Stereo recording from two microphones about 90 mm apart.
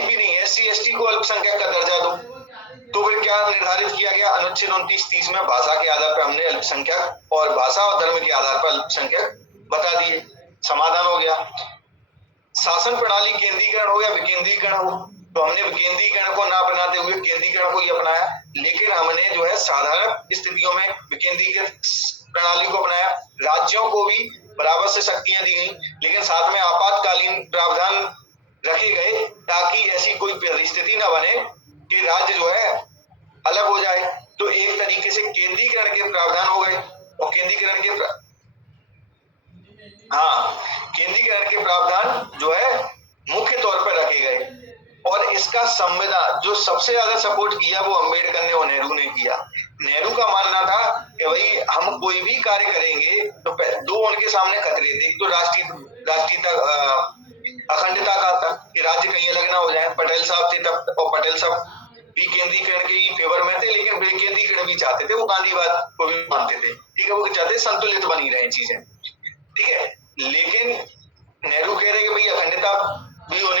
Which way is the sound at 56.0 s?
75° right (ahead or behind).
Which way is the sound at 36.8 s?
75° right (ahead or behind).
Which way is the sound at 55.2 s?
75° right (ahead or behind).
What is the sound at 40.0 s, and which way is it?
A man's voice, 75° right (ahead or behind).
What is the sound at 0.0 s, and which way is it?
A man's voice, 75° right (ahead or behind).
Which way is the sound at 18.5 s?
75° right (ahead or behind).